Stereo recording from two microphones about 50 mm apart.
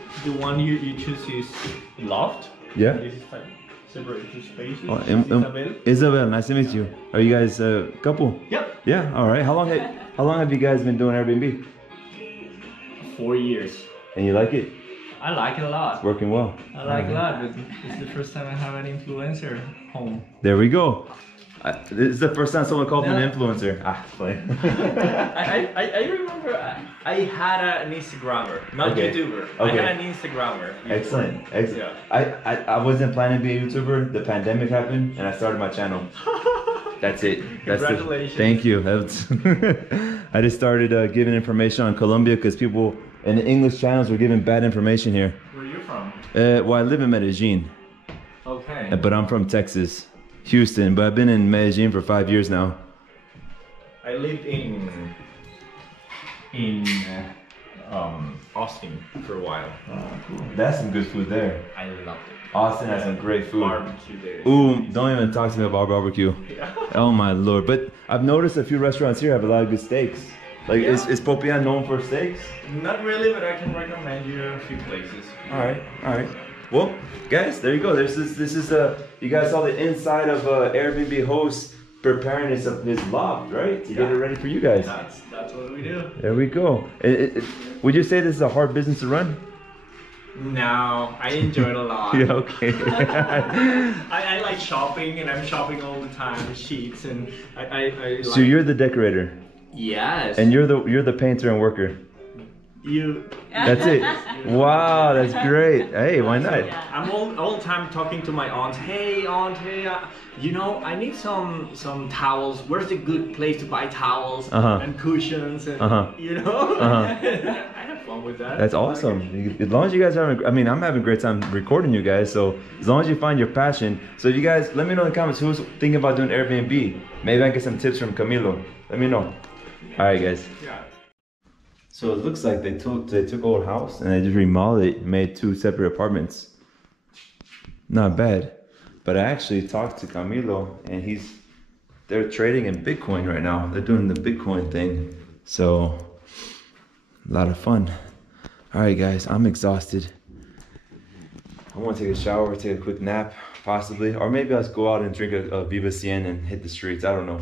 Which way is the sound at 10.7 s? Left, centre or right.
Left.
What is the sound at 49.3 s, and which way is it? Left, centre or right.
Speech, left.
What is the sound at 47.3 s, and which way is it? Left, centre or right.
Speech, left.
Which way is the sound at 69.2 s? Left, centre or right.
Left.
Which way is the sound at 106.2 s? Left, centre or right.
Centre.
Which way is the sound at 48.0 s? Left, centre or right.
Left.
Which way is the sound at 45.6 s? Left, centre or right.
Left.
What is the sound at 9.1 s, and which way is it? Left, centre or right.
Speech, left.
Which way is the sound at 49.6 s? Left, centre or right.
Left.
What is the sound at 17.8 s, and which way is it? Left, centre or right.
Speech, left.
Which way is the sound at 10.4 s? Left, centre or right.
Centre.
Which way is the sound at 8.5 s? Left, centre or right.
Left.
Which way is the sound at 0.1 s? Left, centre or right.
Centre.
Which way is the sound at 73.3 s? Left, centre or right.
Left.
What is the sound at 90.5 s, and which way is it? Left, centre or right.
A man's voice, centre.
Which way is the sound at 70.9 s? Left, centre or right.
Centre.